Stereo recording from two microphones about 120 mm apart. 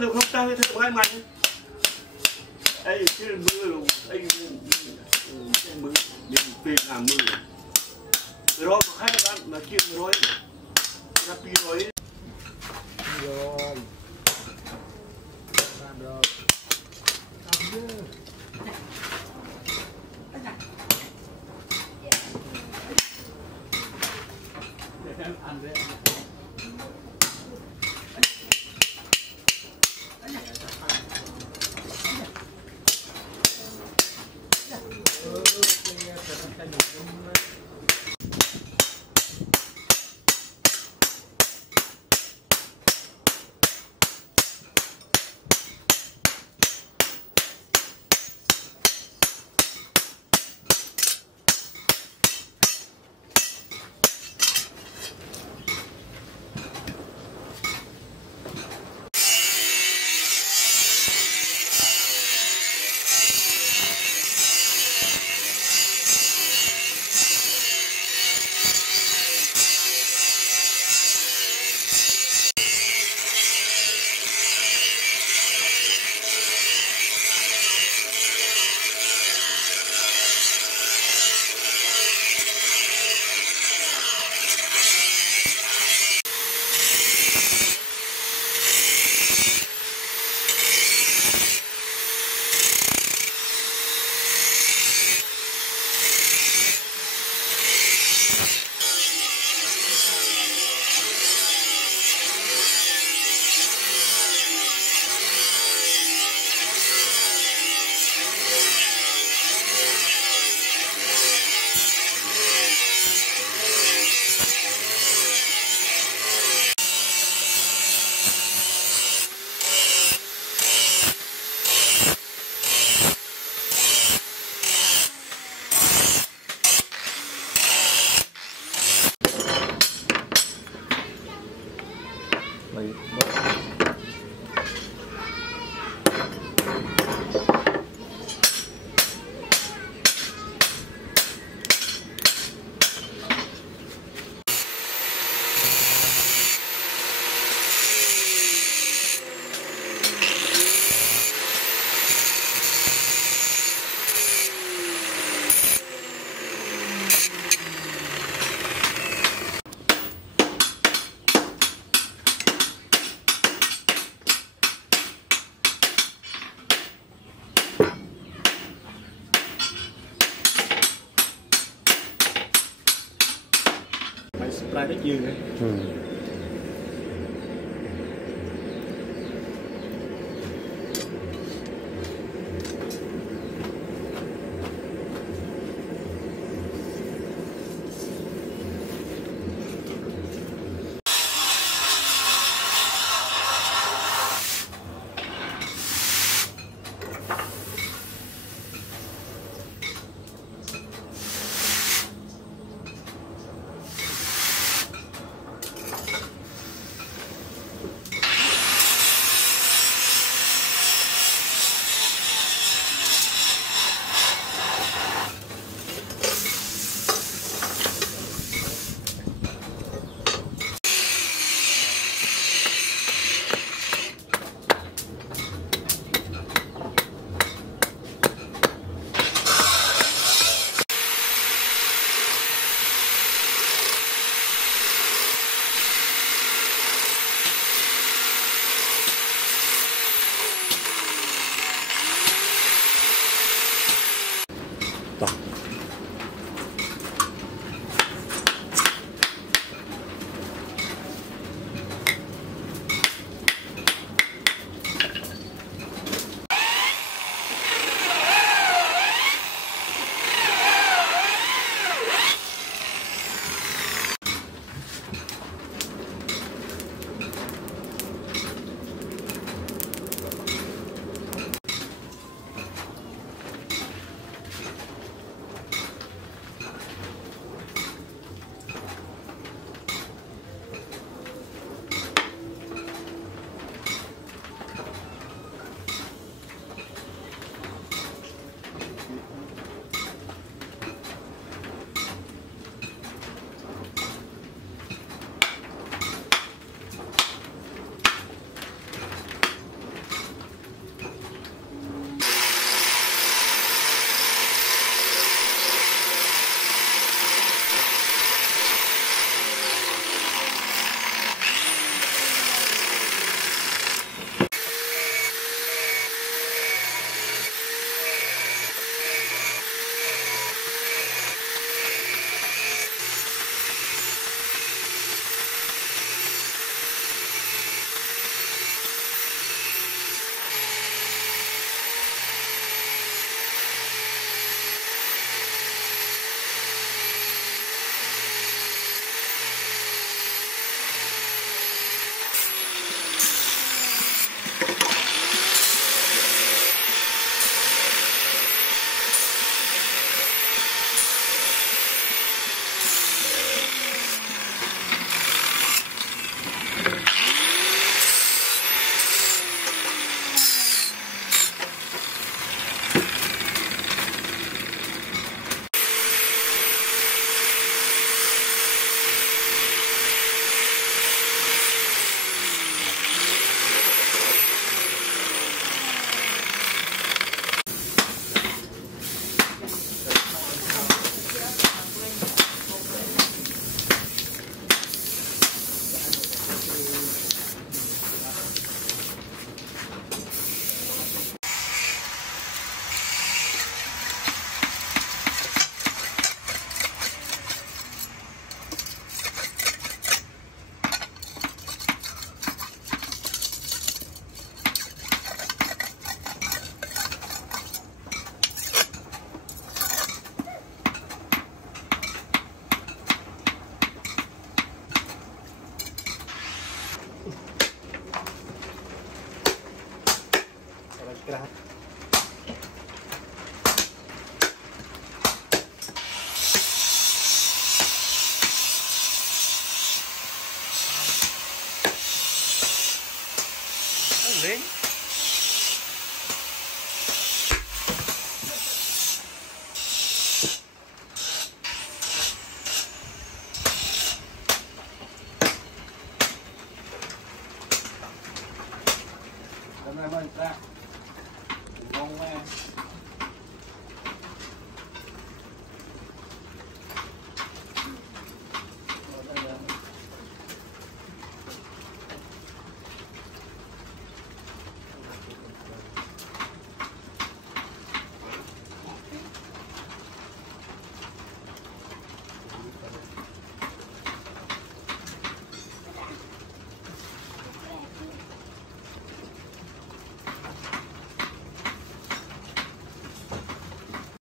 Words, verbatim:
Não está vai mais. Aí tira mưa, aí cái mưa, mình về làm mưa. Rồi mà hai bạn mà kia rồi, ra pi rồi. Rồi. Làm rồi. Làm chưa? Để em ăn đấy. Spray rất dư đấy. Ừ. Lên hôm nay mình ra ngon quá.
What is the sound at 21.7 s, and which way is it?
Cutlery, 25° right (ahead or behind).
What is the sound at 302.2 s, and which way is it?
Tools, 5° left (ahead or behind).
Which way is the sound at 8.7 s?
Centre (ahead or behind).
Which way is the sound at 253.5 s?
Centre (ahead or behind).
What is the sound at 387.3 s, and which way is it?
Spray, centre (ahead or behind).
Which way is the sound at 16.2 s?
5° right (ahead or behind).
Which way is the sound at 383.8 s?
10° left (ahead or behind).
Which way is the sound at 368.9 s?
5° left (ahead or behind).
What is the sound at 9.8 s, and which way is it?
Speech, centre (ahead or behind).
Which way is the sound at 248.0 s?
Centre (ahead or behind).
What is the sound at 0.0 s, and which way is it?
Speech, 5° left (ahead or behind).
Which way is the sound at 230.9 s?
10° left (ahead or behind).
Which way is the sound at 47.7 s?
Centre (ahead or behind).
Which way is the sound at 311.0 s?
5° left (ahead or behind).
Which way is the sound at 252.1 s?
Centre (ahead or behind).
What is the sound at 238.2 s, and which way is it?
Wood, 5° left (ahead or behind).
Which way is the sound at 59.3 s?
Centre (ahead or behind).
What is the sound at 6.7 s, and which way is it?
Cap gun, centre (ahead or behind).